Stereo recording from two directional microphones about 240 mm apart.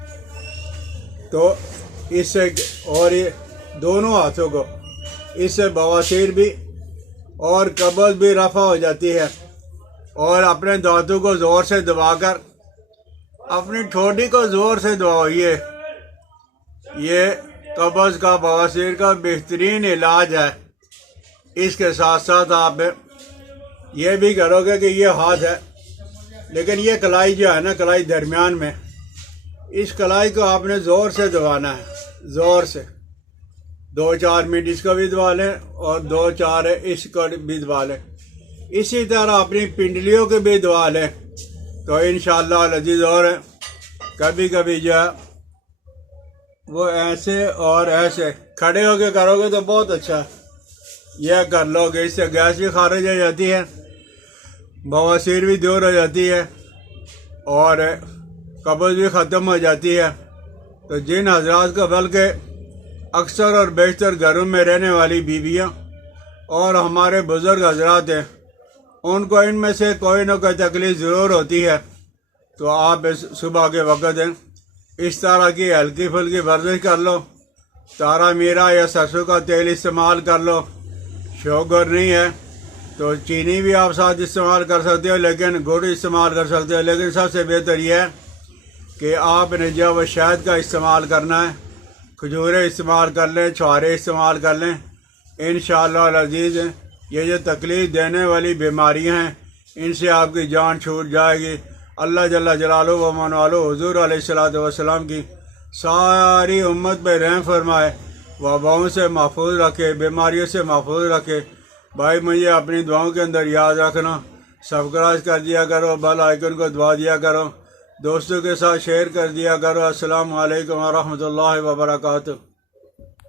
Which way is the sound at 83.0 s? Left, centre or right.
Centre.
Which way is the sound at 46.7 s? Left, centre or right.
Centre.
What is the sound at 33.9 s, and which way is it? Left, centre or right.
A man's voice, centre.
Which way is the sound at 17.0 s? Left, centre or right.
Centre.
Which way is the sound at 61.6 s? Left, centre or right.
Centre.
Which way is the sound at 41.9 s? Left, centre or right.
Centre.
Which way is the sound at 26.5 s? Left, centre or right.
Centre.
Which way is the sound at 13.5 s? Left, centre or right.
Centre.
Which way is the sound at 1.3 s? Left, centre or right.
Centre.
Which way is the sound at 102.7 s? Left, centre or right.
Centre.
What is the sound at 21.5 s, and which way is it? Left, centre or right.
A man's voice, centre.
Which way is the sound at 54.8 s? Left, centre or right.
Centre.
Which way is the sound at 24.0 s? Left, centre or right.
Centre.